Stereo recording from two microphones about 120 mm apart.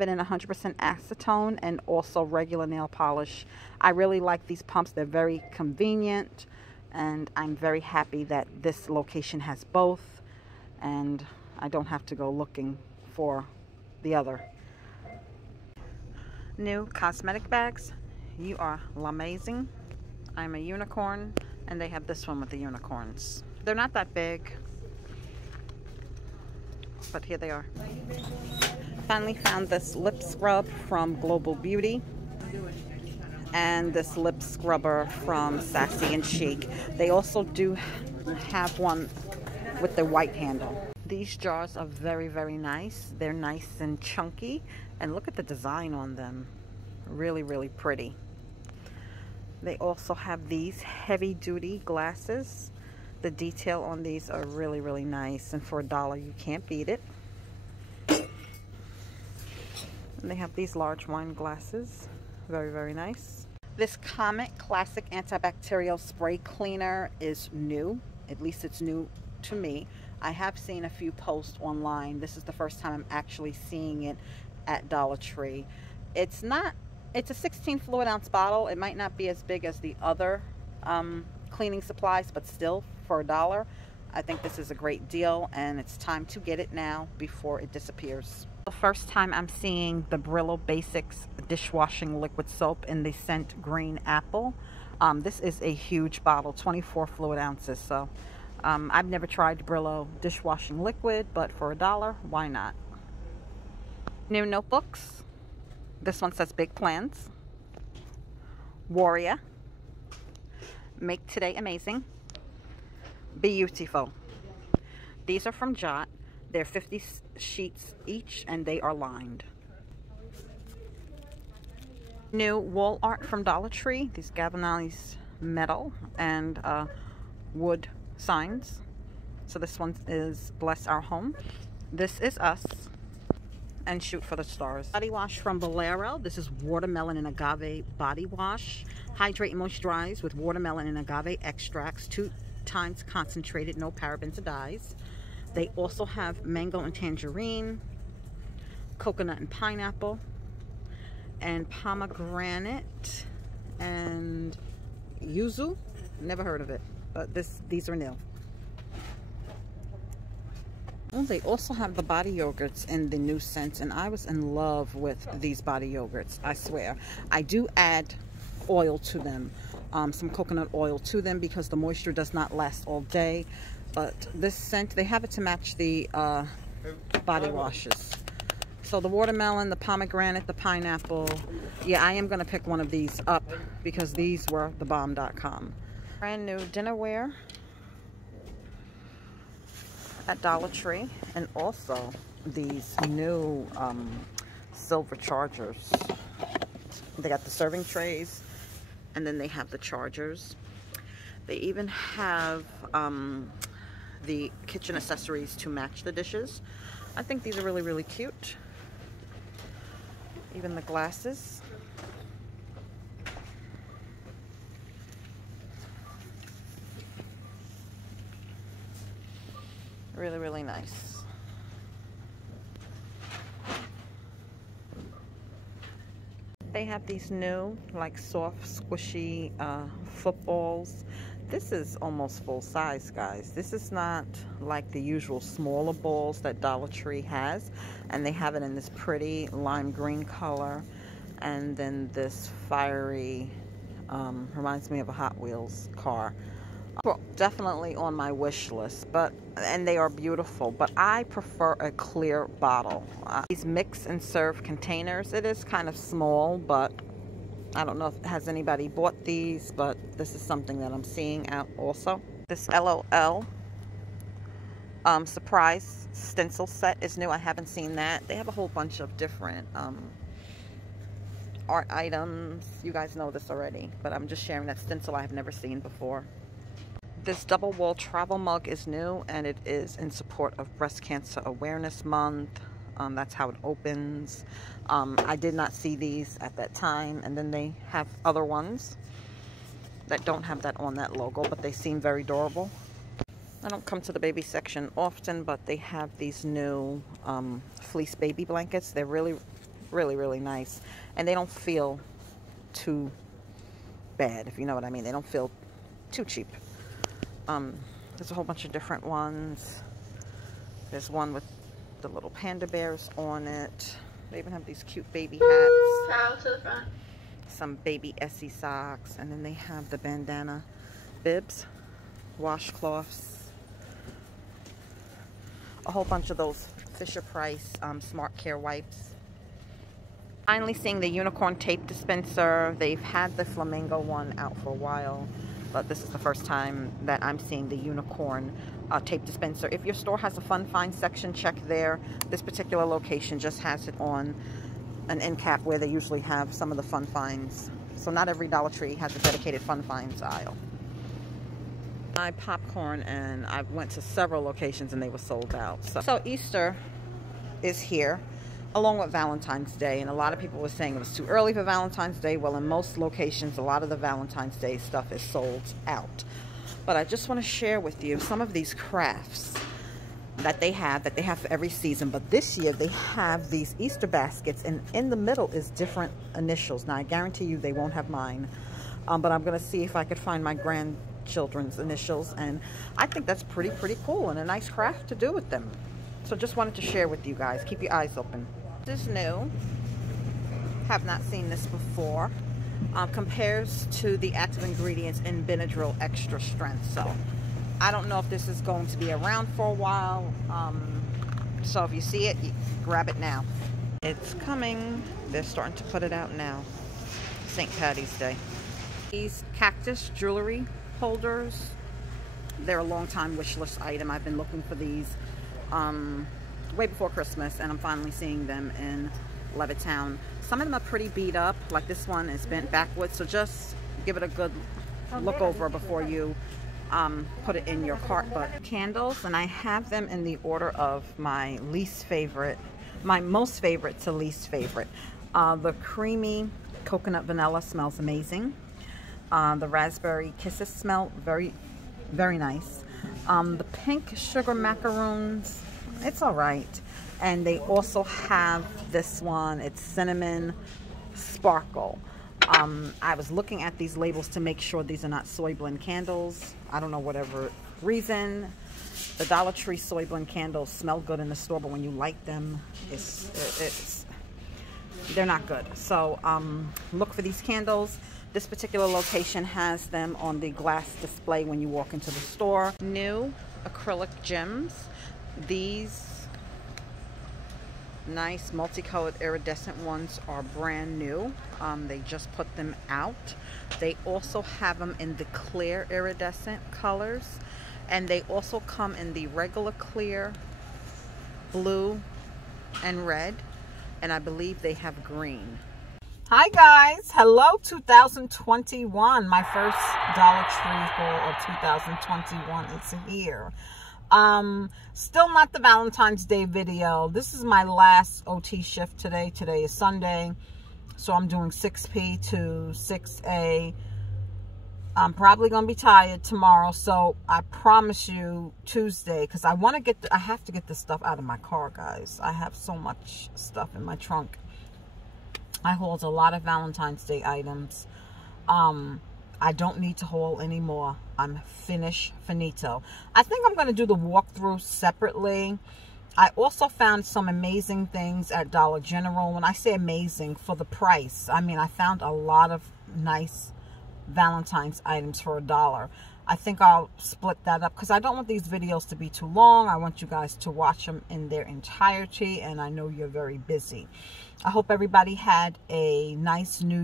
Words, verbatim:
been in one hundred percent acetone and also regular nail polish. I really like these pumps. They're very convenient, and I'm very happy that this location has both, and I don't have to go looking for the other. New cosmetic bags. You are amazing. I'm a unicorn, and they have this one with the unicorns. They're not that big, but here they are. Finally found this lip scrub from Global Beauty and this lip scrubber from Sassy and Chic. They also do have one with the white handle. These jars are very, very nice. They're nice and chunky, and look at the design on them. Really, really pretty. They also have these heavy-duty glasses. The detail on these are really, really nice, and for a dollar you can't beat it. And they have these large wine glasses. Very, very nice. This Comet Classic Antibacterial Spray Cleaner is new. At least it's new to me. I have seen a few posts online. This is the first time I'm actually seeing it at Dollar Tree. It's not, it's a sixteen fluid ounce bottle. It might not be as big as the other um, cleaning supplies, but still, for a dollar, I think this is a great deal, and it's time to get it now before it disappears. The first time I'm seeing the Brillo Basics dishwashing liquid soap in the scent Green Apple. Um, this is a huge bottle, twenty-four fluid ounces. So um, I've never tried Brillo dishwashing liquid, but for a dollar, why not? New notebooks. This one says Big Plans. Warrior. Make Today Amazing. Beautiful. These are from Jot. They're fifty sheets each, and they are lined. New wall art from Dollar Tree. These galvanized metal and uh, wood signs. So this one is Bless Our Home. This is us. And Shoot for the Stars. Body wash from Bolero. This is watermelon and agave body wash. Hydrate and moisturize with watermelon and agave extracts. Two times concentrated, no parabens or dyes. They also have mango and tangerine, coconut and pineapple, and pomegranate and yuzu. Never heard of it, but this these are new. Oh, they also have the body yogurts in the new scents, and I was in love with these body yogurts, I swear. I do add oil to them, um, some coconut oil to them, because the moisture does not last all day. But this scent, they have it to match the uh, body washes. So the watermelon, the pomegranate, the pineapple. Yeah, I am going to pick one of these up because these were the bomb dot com. Brand new dinnerware at Dollar Tree. And also these new um, silver chargers. They got the serving trays, and then they have the chargers. They even have um, the kitchen accessories to match the dishes. I think these are really, really cute. Even the glasses. Really, really nice. They have these new, like, soft, squishy uh, footballs. This is almost full size, guys. This is not like the usual smaller balls that Dollar Tree has. And they have it in this pretty lime green color. And then this fiery, um, reminds me of a Hot Wheels car. Well, definitely on my wish list, but and they are beautiful, but I prefer a clear bottle. Uh, these mix and serve containers, it is kind of small, but I don't know if has anybody bought these, but this is something that I'm seeing out also. This L O L um, surprise stencil set is new. I haven't seen that. They have a whole bunch of different um, art items. You guys know this already, but I'm just sharing that stencil I have never seen before. This double wall travel mug is new, and it is in support of Breast Cancer Awareness Month. Um, that's how it opens. Um, I did not see these at that time, and then they have other ones. that don't have that on that logo, but they seem very durable. I don't come to the baby section often, but they have these new um, fleece baby blankets. They're really, really, really nice. And they don't feel too bad, if you know what I mean. They don't feel too cheap. Um, there's a whole bunch of different ones. There's one with the little panda bears on it. They even have these cute baby hats. Out to the front. Some baby Essie socks. And then they have the bandana bibs, washcloths. A whole bunch of those Fisher-Price um, Smart Care wipes. Finally seeing the unicorn tape dispenser. They've had the flamingo one out for a while, but this is the first time that I'm seeing the unicorn uh, tape dispenser. If your store has a fun find section, check there. This particular location just has it on an end cap where they usually have some of the fun finds. So not every Dollar Tree has a dedicated fun finds aisle. I popcorn, and I went to several locations and they were sold out. So, so Easter is here along with Valentine's Day, and a lot of people were saying it was too early for Valentine's Day. Well, in most locations, a lot of the Valentine's Day stuff is sold out. But I just want to share with you some of these crafts that they have, that they have for every season. But this year they have these Easter baskets, and in the middle is different initials. Now I guarantee you they won't have mine, um, but I'm going to see if I could find my grandchildren's initials, and I think that's pretty pretty cool and a nice craft to do with them. So just wanted to share with you guys. Keep your eyes open. This is new. Have not seen this before. Um, compares to the active ingredients in Benadryl Extra Strength. So I don't know if this is going to be around for a while. Um, so if you see it, you grab it now. It's coming. They're starting to put it out now. Saint Patty's Day. These cactus jewelry holders, they're a long time wish list item. I've been looking for these um, way before Christmas, and I'm finally seeing them in Levittown. Some of them are pretty beat up, like this one is bent backwards, so just give it a good look over before you um, put it in your cart. But candles, and I have them in the order of my least favorite, my most favorite to least favorite. Uh, the creamy coconut vanilla smells amazing. Uh, the raspberry kisses smell very, very nice. Um, the pink sugar macaroons, it's all right. And they also have this one, it's cinnamon sparkle. Um, I was looking at these labels to make sure these are not soy blend candles. I don't know, whatever reason. The Dollar Tree soy blend candles smell good in the store, but when you light them, it's, it's they're not good. So um, look for these candles. This particular location has them on the glass display when you walk into the store. New acrylic gems. These nice multicolored iridescent ones are brand new. Um, they just put them out. They also have them in the clear iridescent colors, and they also come in the regular clear, blue, and red, and I believe they have green. Hi guys, hello two thousand twenty-one. My first Dollar Tree haul of two thousand twenty-one is here. Um, still not the Valentine's Day video. This is my last O T shift today. Today is Sunday, so I'm doing six P to six A. I'm probably gonna be tired tomorrow, so I promise you Tuesday, because I want to get, I have to get this stuff out of my car, guys. I have so much stuff in my trunk. I hauled a lot of Valentine's Day items. Um, I don't need to haul anymore. I'm finished, finito. I think I'm going to do the walkthrough separately. I also found some amazing things at Dollar General. When I say amazing, for the price. I mean, I found a lot of nice Valentine's items for a dollar. I think I'll split that up because I don't want these videos to be too long. I want you guys to watch them in their entirety, and I know you're very busy. I hope everybody had a nice New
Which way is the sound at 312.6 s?
20° left (ahead or behind).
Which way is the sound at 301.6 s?
Centre (ahead or behind).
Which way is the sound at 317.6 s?
10° right (ahead or behind).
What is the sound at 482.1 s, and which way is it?
Speech, 10° left (ahead or behind).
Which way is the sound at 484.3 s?
10° right (ahead or behind).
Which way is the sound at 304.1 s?
Centre (ahead or behind).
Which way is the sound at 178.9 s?
20° right (ahead or behind).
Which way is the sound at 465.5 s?
15° right (ahead or behind).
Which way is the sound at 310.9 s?
10° left (ahead or behind).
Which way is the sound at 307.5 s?
10° left (ahead or behind).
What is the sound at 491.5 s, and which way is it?
A woman's voice, 15° right (ahead or behind).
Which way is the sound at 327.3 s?
15° left (ahead or behind).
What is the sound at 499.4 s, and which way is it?
A woman's voice, centre (ahead or behind).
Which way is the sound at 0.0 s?
Centre (ahead or behind).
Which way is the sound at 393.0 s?
15° left (ahead or behind).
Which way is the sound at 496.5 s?
20° right (ahead or behind).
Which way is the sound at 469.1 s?
15° left (ahead or behind).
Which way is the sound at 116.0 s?
15° left (ahead or behind).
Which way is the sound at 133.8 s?
Centre (ahead or behind).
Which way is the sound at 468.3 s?
Centre (ahead or behind).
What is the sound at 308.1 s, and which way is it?
A man's voice, centre (ahead or behind).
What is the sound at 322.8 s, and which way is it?
Speech, 25° right (ahead or behind).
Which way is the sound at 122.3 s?
5° left (ahead or behind).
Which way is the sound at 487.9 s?
10° right (ahead or behind).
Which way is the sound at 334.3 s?
35° left (ahead or behind).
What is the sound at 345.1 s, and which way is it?
Speech, 15° left (ahead or behind).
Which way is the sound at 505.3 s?
15° right (ahead or behind).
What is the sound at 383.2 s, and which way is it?
A woman's voice, 5° left (ahead or behind).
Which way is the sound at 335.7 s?
10° left (ahead or behind).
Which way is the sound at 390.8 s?
15° left (ahead or behind).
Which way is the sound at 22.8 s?
10° right (ahead or behind).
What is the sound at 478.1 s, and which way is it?
Speech, centre (ahead or behind).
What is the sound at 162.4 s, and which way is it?
Speech, 30° right (ahead or behind).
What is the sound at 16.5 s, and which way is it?
A man's voice, centre (ahead or behind).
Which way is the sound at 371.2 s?
10° right (ahead or behind).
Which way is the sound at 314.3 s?
10° right (ahead or behind).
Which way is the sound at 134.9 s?
15° left (ahead or behind).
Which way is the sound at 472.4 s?
5° right (ahead or behind).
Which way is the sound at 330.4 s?
Centre (ahead or behind).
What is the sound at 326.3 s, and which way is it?
Speech, 25° left (ahead or behind).